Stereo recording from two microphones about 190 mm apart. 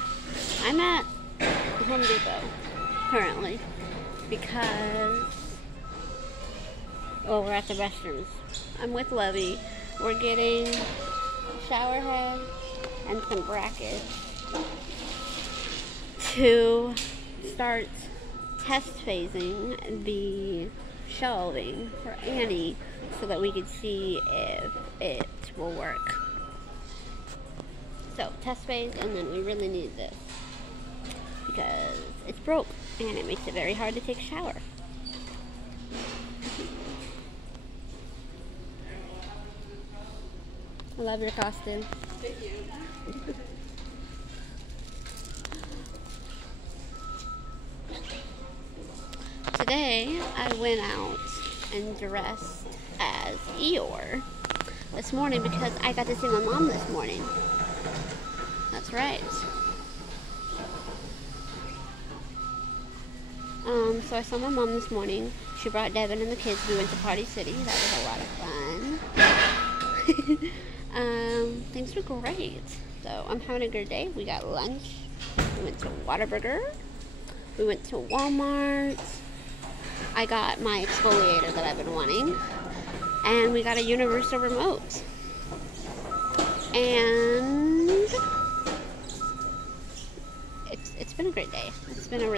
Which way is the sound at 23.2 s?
5° left (ahead or behind).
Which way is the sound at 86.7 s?
5° left (ahead or behind).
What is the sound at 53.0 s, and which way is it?
Speech, 5° left (ahead or behind).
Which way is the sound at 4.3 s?
10° left (ahead or behind).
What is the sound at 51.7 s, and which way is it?
Speech, 10° left (ahead or behind).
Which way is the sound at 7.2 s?
5° right (ahead or behind).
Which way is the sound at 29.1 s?
40° right (ahead or behind).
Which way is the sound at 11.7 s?
25° right (ahead or behind).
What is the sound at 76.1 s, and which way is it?
Speech, 10° left (ahead or behind).